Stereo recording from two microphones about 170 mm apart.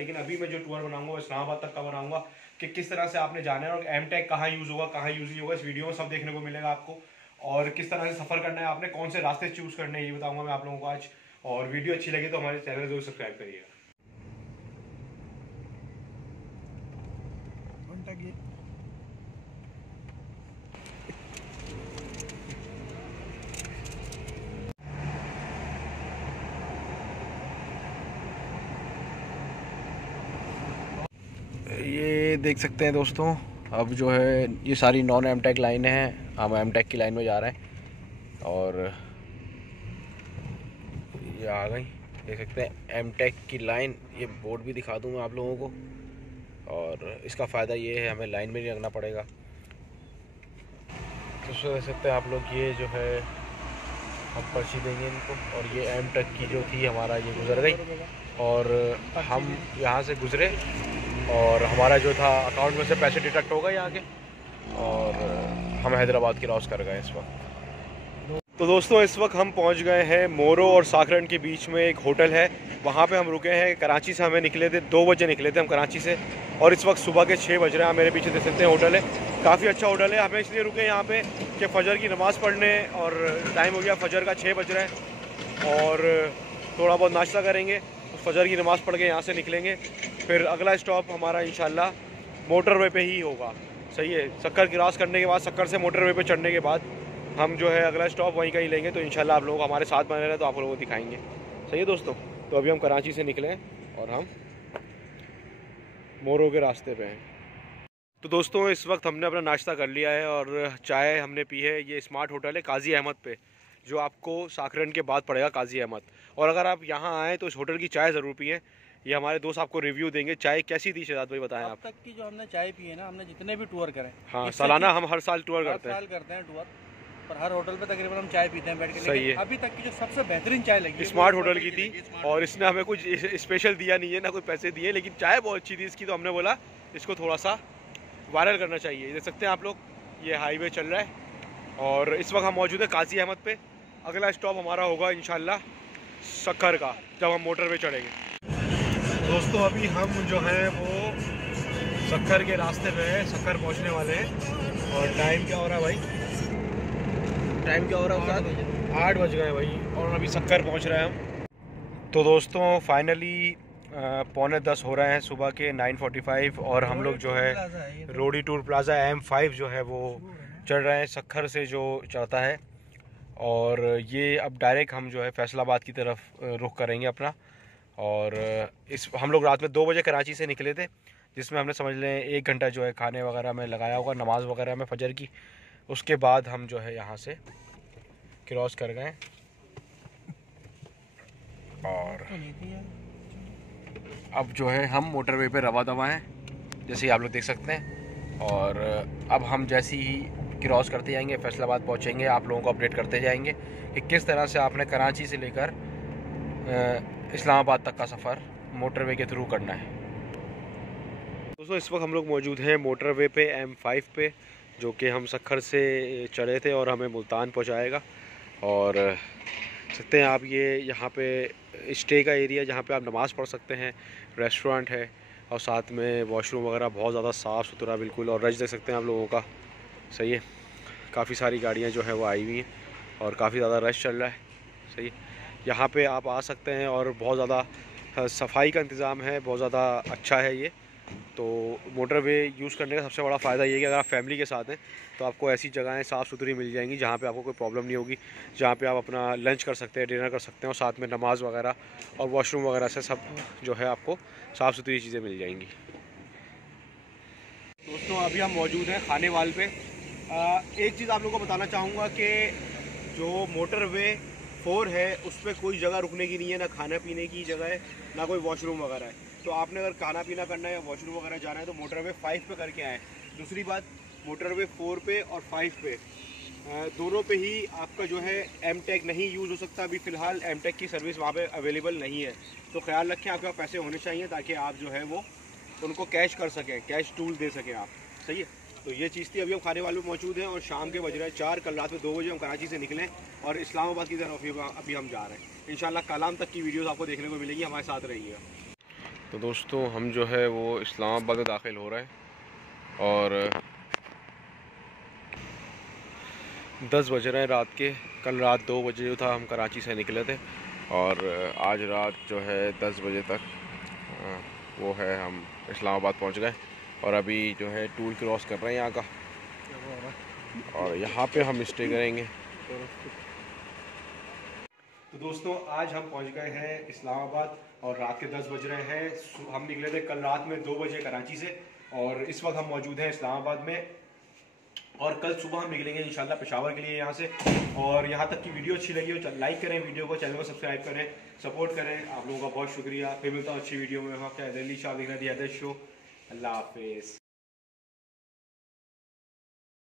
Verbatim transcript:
लेकिन अभी मैं जो टूर बनाऊंगा इस्लामाबाद तक का बनाऊंगा कि किस तरह से आपने जाना है और एम टैग कहाँ यूज़ होगा कहाँ यूज़ नहीं होगा, इस वीडियो में सब देखने को मिलेगा आपको। और किस तरह से सफ़र करना है, आपने कौन से रास्ते चूज़ करने हैं, ये बताऊंगा मैं आप लोगों को आज। और वीडियो अच्छी लगे तो हमारे चैनल जरूर सब्सक्राइब करिएगा। ये देख सकते हैं दोस्तों, अब जो है ये सारी नॉन एम टेक लाइन है, हम एम टेक की लाइन में जा रहे हैं। और ये आ गई, देख सकते हैं एम टेक की लाइन। ये बोर्ड भी दिखा दूँ मैं आप लोगों को। और इसका फ़ायदा ये है हमें लाइन में नहीं लगना पड़ेगा। तो देख सकते हैं आप लोग, ये जो है हम पर्ची देंगे इनको। और ये एम टेक की जो थी हमारा ये गुजर गई और हम यहाँ से गुजरे और हमारा जो था अकाउंट में से पैसे डिडक्ट हो गए यहाँ के और हम हैदराबाद क्रॉस कर गए इस वक्त। तो दोस्तों इस वक्त हम पहुँच गए हैं मोरो और साखरन के बीच में एक होटल है, वहाँ पे हम रुके हैं। कराची से हमें निकले थे, दो बजे निकले थे हम कराची से और इस वक्त सुबह के छः बज रहे हैं। मेरे पीछे देख सकते हैं होटल है, काफ़ी अच्छा होटल है। हमें इसलिए रुके यहाँ पे कि फ़जर की नमाज़ पढ़ने और टाइम हो गया फ़जर का, छः बज रहे हैं और थोड़ा बहुत नाश्ता करेंगे, फ़जर की नमाज़ पढ़ के यहाँ से निकलेंगे। फिर अगला स्टॉप हमारा इंशाल्लाह मोटरवे पे ही होगा। सही है, सक्कर क्रॉस करने के बाद, सक्कर से मोटरवे पे चढ़ने के बाद हम जो है अगला स्टॉप वहीं का ही लेंगे। तो इंशाल्लाह आप लोग हमारे साथ बने रहे तो आप लोगों को दिखाएंगे। सही है दोस्तों, तो अभी हम कराची से निकले और हम मोरो के रास्ते पे हैं। तो दोस्तों इस वक्त हमने अपना नाश्ता कर लिया है और चाय हमने पी है। ये स्मार्ट होटल है काजी अहमद पे, जो आपको साखरन के बाद पड़ेगा काजी अहमद। और अगर आप यहाँ आएँ तो इस होटल की चाय ज़रूर पिएँ। ये हमारे दोस्त आपको रिव्यू देंगे। चाय कैसी थी शहजाद भाई, बताएं आप। अब तक की जो हमने चाय पी है ना, हमने जितने भी टूर करें, हाँ सालाना हम हर साल टूर करते हैं, हर साल करते हैं टूर, पर हर होटल पे तकरीबन हम चाय पीते हैं बैठ के। सही है, अभी तक की जो सबसे बेहतरीन चाय लगी स्मार्ट होटल की थी। और इसने हमें कुछ स्पेशल दिया नहीं है, ना कोई पैसे दिए, लेकिन चाय बहुत अच्छी थी इसकी। तो हमने बोला इसको थोड़ा सा वायरल करना चाहिए। देख सकते हैं आप लोग, ये हाईवे चल रहा है और इस वक्त हम मौजूद है काजी अहमद पे। अगला स्टॉप हमारा होगा इंशाल्लाह सक्कर का, जब हम मोटरवे चढ़ेंगे। दोस्तों अभी हम जो है वो सक्कर के रास्ते पे है, सक्कर पहुंचने वाले हैं। और टाइम क्या हो रहा है भाई, टाइम क्या हो रहा है, आठ बज गए भाई और अभी सक्कर पहुंच रहे हैं हम। तो दोस्तों फाइनली पौने दस हो रहे हैं सुबह के, नाइन फोर्टी फाइव, और हम लोग जो है रोडी टूर प्लाजा एम फाइव जो है वो चढ़ रहे हैं, सक्कर से जो चढ़ता है। और ये अब डायरेक्ट हम जो है फैसलाबाद की तरफ रुख करेंगे अपना। और इस हम लोग रात में दो बजे कराची से निकले थे, जिसमें हमने समझ लें एक घंटा जो है खाने वगैरह में लगाया होगा, नमाज़ वगैरह में फजर की। उसके बाद हम जो है यहाँ से क्रॉस कर गए और अब जो है हम मोटरवे पे रवा दवा हैं, जैसे आप लोग देख सकते हैं। और अब हम जैसे ही क्रॉस करते जाएंगे फैसलाबाद पहुँचेंगे, आप लोगों को अपडेट करते जाएंगे कि किस तरह से आपने कराची से लेकर इस्लामाबाद तक का सफ़र मोटरवे के थ्रू करना है। दोस्तों इस वक्त हम लोग मौजूद हैं मोटरवे पे एम फाइव पे, जो कि हम सक्खर से चले थे और हमें मुल्तान पहुंचाएगा। और सकते हैं आप ये यहाँ पे स्टे का एरिया जहाँ पे आप नमाज़ पढ़ सकते हैं, रेस्टोरेंट है और साथ में वॉशरूम वगैरह बहुत ज़्यादा साफ़ सुथरा बिल्कुल। और रश देख सकते हैं आप लोगों का, सही है। काफ़ी सारी गाड़ियाँ जो है वो आई हुई हैं और काफ़ी ज़्यादा रश चल रहा है, सही है। यहाँ पे आप आ सकते हैं और बहुत ज़्यादा सफाई का इंतज़ाम है, बहुत ज़्यादा अच्छा है ये। तो मोटरवे यूज़ करने का सबसे बड़ा फ़ायदा ये है कि अगर आप फैमिली के साथ हैं तो आपको ऐसी जगहें साफ़ सुथरी मिल जाएंगी जहाँ पे आपको कोई प्रॉब्लम नहीं होगी, जहाँ पे आप अपना लंच कर सकते हैं, डिनर कर सकते हैं और साथ में नमाज़ वगैरह और वॉशरूम वगैरह से सब जो है आपको साफ़ सुथरी चीज़ें मिल जाएंगी। दोस्तों अभी हम मौजूद हैं खानेवाल पे। आ, एक चीज़ आप लोगों को बताना चाहूँगा कि जो मोटरवे फोर है उस पर कोई जगह रुकने की नहीं है, ना खाने पीने की जगह है, ना कोई वॉशरूम वगैरह है। तो आपने अगर खाना पीना करना है या वॉशरूम वगैरह जाना है तो मोटरवे फाइव पे करके आएँ। दूसरी बात, मोटरवे फोर पे और फाइव पे दोनों पे ही आपका जो है एम टेक नहीं यूज़ हो सकता। अभी फ़िलहाल एम टेक की सर्विस वहाँ पे अवेलेबल नहीं है, तो ख्याल रखें आपके पास पैसे होने चाहिए ताकि आप जो है वो उनको कैश कर सकें, कैश टूल दे सकें आप, सही है। तो ये चीज़ थी। अभी हम खानेवाल में मौजूद हैं और शाम के बज रहे हैं चार। कल रात में दो बजे हम कराची से निकलें और इस्लामाबाद की तरफ अभी हम जा रहे हैं। इंशाल्लाह कलाम तक की वीडियोस आपको देखने को मिलेगी, हमारे साथ रहिएगा। तो दोस्तों हम जो है वो इस्लामाबाद में दाखिल हो रहे हैं और दस बज रहे हैं रात के। कल रात दो बजे जो था हम कराची से निकले थे और आज रात जो है दस बजे तक वो है हम इस्लामाबाद पहुंच गए और अभी जो है टूल क्रॉस कर रहे हैं यहाँ का और यहाँ पे हम स्टे करेंगे। तो दोस्तों आज हम पहुँच गए हैं इस्लामाबाद और रात के दस बज रहे हैं। हम निकले थे कल रात में दो बजे कराची से और इस वक्त हम मौजूद हैं इस्लामाबाद में और कल सुबह हम निकलेंगे इंशाल्लाह पेशावर के लिए यहाँ से। और यहाँ तक की वीडियो अच्छी लगी हो लाइक करें वीडियो को, चैनल को सब्सक्राइब करें, सपोर्ट करें। आप लोगों का बहुत शुक्रिया। फिर मिलता हूँ अच्छी वीडियो में। क्या दिल्ली शाह देखना दिया शो। अल्लाह हाफिज़।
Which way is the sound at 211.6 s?
5° left (ahead or behind).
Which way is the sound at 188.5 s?
Centre (ahead or behind).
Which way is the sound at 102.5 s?
25° right (ahead or behind).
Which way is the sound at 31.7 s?
15° left (ahead or behind).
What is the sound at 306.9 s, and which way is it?
Speech, 10° left (ahead or behind).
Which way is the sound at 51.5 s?
5° left (ahead or behind).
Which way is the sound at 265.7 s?
15° left (ahead or behind).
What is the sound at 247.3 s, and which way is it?
Speech, centre (ahead or behind).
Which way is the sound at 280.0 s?
10° left (ahead or behind).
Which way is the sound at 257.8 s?
80° left.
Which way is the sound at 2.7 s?
10° left (ahead or behind).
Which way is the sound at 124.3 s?
10° left (ahead or behind).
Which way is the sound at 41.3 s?
15° left (ahead or behind).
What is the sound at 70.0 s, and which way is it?
Speech, centre (ahead or behind).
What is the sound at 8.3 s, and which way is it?
A man's voice, 10° left (ahead or behind).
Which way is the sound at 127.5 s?
35° left (ahead or behind).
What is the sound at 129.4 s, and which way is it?
Speech, 50° left (ahead or behind).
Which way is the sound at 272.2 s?
10° left (ahead or behind).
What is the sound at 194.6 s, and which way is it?
A man's voice, 15° left (ahead or behind).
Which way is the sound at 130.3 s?
50° left (ahead or behind).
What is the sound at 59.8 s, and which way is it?
Speech, 5° left (ahead or behind).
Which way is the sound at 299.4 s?
10° left (ahead or behind).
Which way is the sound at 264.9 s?
Centre (ahead or behind).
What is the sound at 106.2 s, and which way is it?
Speech, 40° right (ahead or behind).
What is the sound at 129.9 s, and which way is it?
Speech, 30° left (ahead or behind).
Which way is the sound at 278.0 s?
20° left (ahead or behind).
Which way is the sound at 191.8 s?
5° left (ahead or behind).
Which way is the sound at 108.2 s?
10° left (ahead or behind).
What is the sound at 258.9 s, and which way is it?
Speech, 5° left (ahead or behind).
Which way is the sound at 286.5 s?
10° left (ahead or behind).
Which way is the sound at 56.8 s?
10° left (ahead or behind).